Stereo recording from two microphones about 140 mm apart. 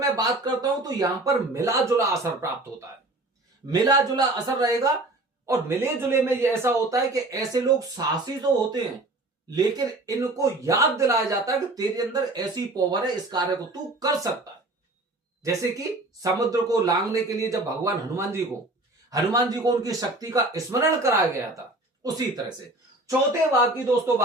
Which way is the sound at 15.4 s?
25° right (ahead or behind).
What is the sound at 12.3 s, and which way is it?
Speech, 30° right (ahead or behind).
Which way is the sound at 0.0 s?
25° right (ahead or behind).